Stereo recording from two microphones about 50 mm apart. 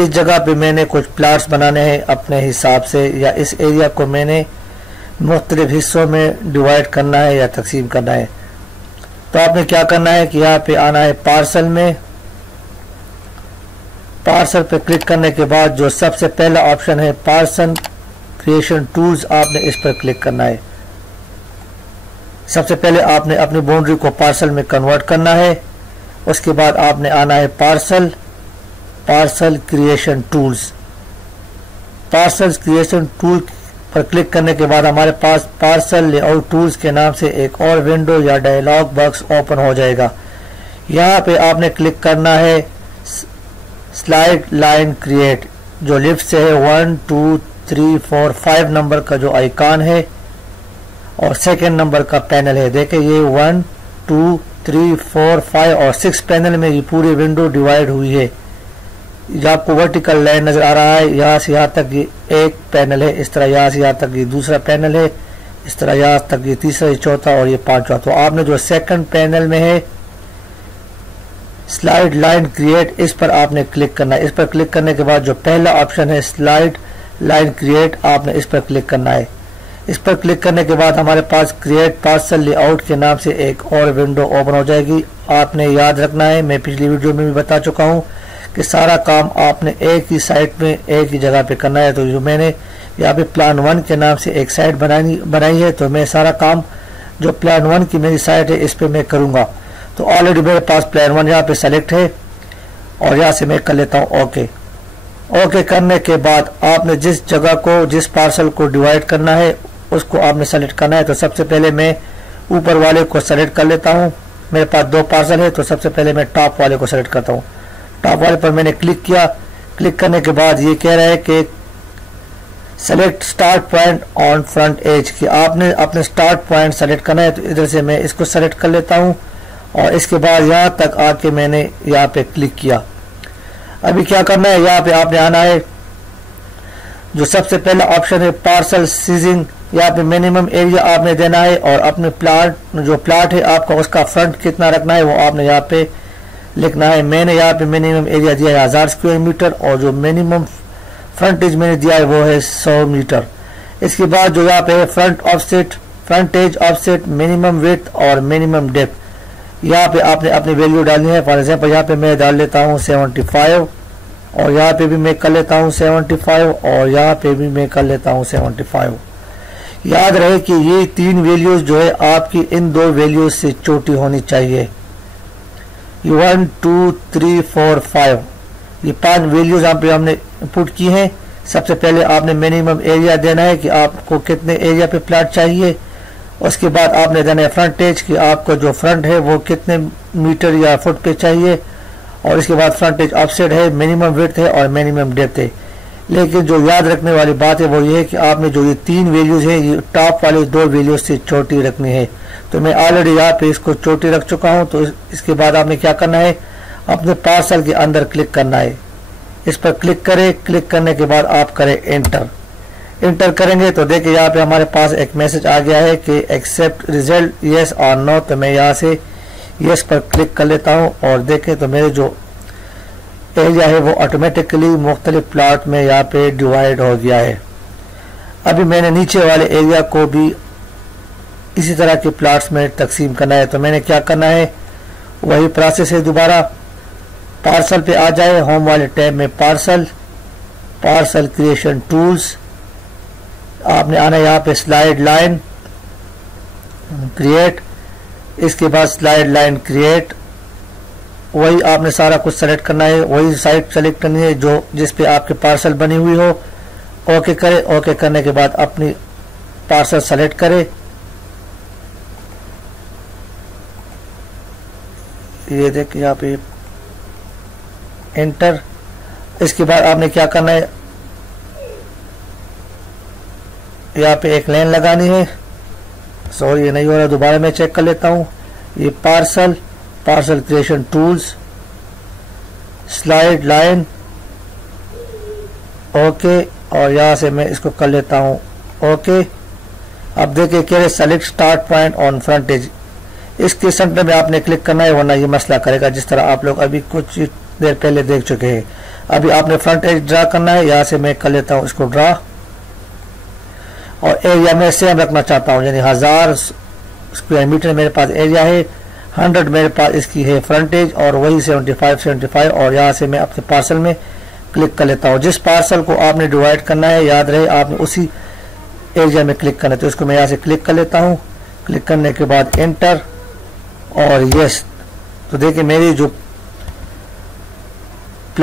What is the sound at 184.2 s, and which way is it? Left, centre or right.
Speech, centre.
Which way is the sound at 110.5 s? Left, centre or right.
Centre.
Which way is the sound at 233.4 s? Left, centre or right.
Centre.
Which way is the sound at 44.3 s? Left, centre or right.
Centre.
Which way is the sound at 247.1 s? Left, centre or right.
Centre.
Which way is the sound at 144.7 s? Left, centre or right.
Centre.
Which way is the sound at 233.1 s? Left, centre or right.
Centre.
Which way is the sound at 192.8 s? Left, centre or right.
Centre.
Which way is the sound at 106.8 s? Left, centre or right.
Centre.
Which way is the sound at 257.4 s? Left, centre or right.
Centre.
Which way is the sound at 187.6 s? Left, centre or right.
Centre.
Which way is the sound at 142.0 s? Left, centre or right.
Centre.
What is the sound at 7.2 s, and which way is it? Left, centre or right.
Speech, centre.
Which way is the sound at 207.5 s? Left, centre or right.
Centre.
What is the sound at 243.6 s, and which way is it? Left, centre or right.
A man's voice, left.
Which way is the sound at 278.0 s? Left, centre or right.
Left.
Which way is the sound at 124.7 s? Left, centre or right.
Centre.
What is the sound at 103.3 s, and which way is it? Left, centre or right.
Speech, centre.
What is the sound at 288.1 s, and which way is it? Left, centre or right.
Speech, left.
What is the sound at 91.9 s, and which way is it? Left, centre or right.
A man's voice, centre.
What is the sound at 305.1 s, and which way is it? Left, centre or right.
A man's voice, left.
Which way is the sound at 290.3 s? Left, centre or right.
Centre.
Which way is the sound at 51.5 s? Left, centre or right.
Centre.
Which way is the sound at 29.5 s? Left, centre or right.
Centre.